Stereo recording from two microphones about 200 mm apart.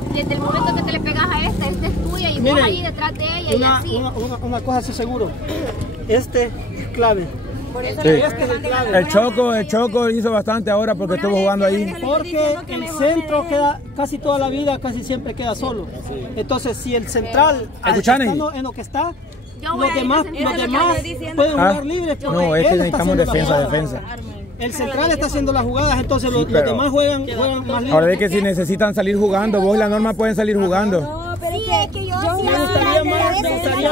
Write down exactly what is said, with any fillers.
Desde el momento que te le pegas a esta, esta es tuya y miren, vos ahí detrás de ella una, y así. Una, una, una cosa sí seguro, este es clave. Por eso sí. Este es el clave. El Choco, el Choco hizo bastante ahora porque estuvo jugando ahí. Porque el centro queda casi toda la vida, casi siempre queda solo. Entonces si el central está en lo que está, los demás, los demás pueden jugar ¿Ah? libres. No, este necesitamos defensa, defensa. El central está haciendo las jugadas, entonces sí, los, los demás juegan, juegan más libres. Ahora es que si necesitan salir jugando, vos y la Norma pueden salir jugando. No, pero sí, es que yo, yo sí, me gustaría más, me gustaría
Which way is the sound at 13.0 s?
25° left (ahead or behind).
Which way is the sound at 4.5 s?
25° left (ahead or behind).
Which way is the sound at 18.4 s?
30° left (ahead or behind).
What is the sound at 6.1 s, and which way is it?
Speech, 45° left (ahead or behind).